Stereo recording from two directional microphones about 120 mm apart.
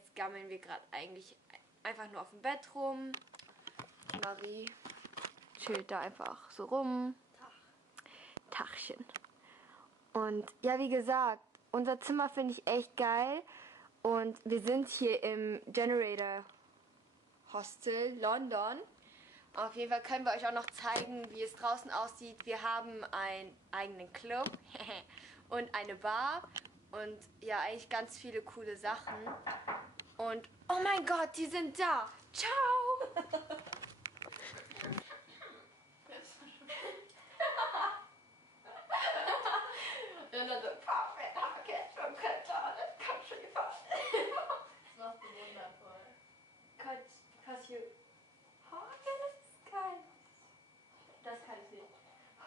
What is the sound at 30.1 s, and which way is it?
A woman's voice, 5° left (ahead or behind).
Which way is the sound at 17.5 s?
25° right (ahead or behind).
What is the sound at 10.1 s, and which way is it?
A woman's voice, 15° right (ahead or behind).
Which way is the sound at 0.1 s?
5° right (ahead or behind).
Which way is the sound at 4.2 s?
25° right (ahead or behind).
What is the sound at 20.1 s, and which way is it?
Speech, 35° right (ahead or behind).